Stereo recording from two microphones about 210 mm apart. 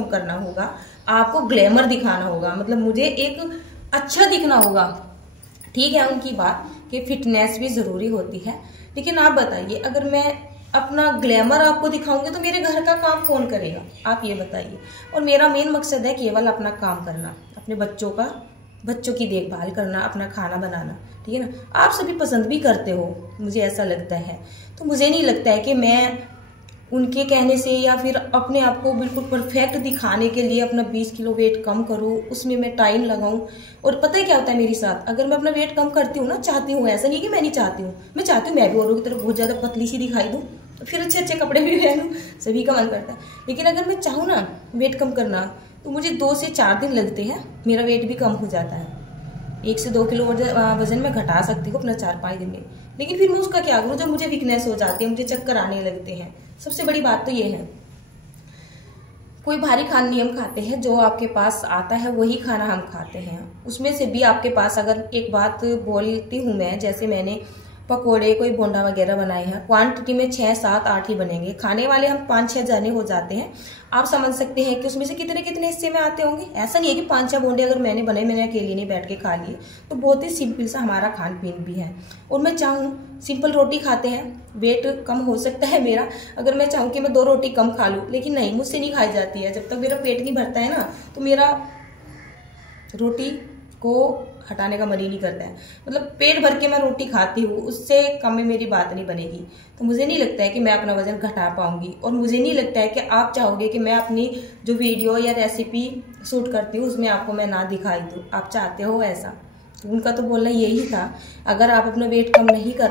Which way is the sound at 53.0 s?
20° right (ahead or behind).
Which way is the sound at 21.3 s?
20° right (ahead or behind).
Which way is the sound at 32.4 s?
20° right (ahead or behind).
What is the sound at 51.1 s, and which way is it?
A woman's voice, 20° right (ahead or behind).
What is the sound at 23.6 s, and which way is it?
A woman's voice, 20° right (ahead or behind).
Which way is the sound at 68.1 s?
20° right (ahead or behind).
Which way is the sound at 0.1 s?
15° right (ahead or behind).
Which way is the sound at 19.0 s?
15° right (ahead or behind).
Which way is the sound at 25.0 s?
20° right (ahead or behind).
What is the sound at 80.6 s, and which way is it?
A woman's voice, 15° right (ahead or behind).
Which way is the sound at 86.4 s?
20° right (ahead or behind).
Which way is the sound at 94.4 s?
20° right (ahead or behind).